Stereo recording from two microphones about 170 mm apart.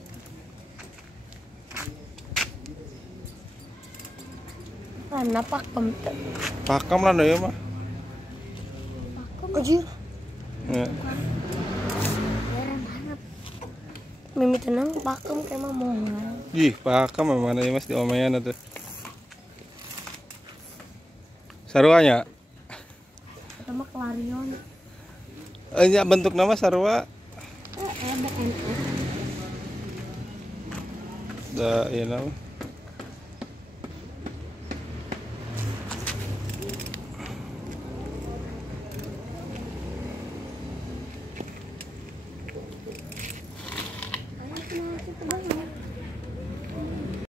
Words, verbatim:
Mana pakem tuh? Pakem lah ya mah. Pakem aja. Ya. Mimi tenang pakem kayak mah mau. Ih, pakem mana ya Mas di omeyan tuh. Sarwanya? Sama klarion. Eh, ya bentuk nama sarwa? Eh, ada N S. Da, iya nama.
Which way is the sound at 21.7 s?
5° left (ahead or behind).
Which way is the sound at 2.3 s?
5° left (ahead or behind).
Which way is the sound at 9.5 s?
20° right (ahead or behind).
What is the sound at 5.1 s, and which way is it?
Speech, 5° right (ahead or behind).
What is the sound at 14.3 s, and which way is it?
Speech, centre (ahead or behind).